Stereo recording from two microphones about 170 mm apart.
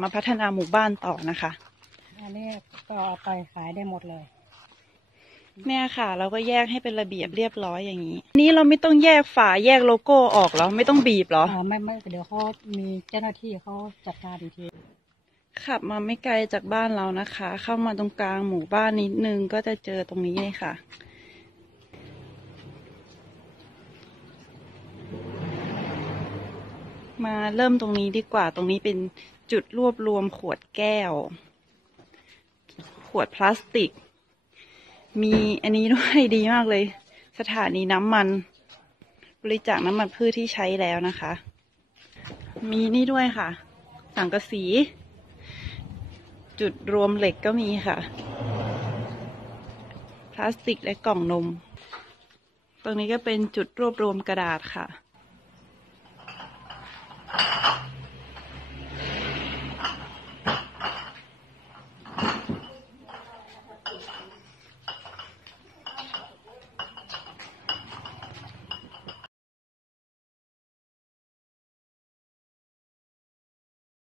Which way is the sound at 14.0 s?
25° left (ahead or behind).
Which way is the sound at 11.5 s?
40° left (ahead or behind).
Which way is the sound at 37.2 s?
Centre (ahead or behind).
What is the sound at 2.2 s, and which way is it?
Speech, 50° right (ahead or behind).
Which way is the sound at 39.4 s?
Centre (ahead or behind).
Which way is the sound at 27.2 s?
Centre (ahead or behind).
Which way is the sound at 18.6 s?
5° left (ahead or behind).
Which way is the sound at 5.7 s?
Centre (ahead or behind).